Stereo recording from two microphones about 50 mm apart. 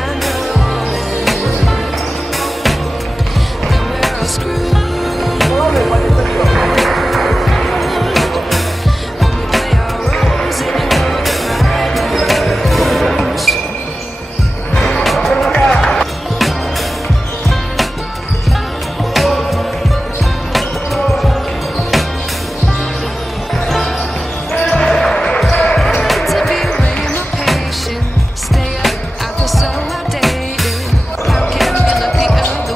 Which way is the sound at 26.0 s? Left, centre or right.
Centre.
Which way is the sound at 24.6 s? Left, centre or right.
Centre.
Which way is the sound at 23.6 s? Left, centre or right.
Centre.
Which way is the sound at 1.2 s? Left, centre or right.
Centre.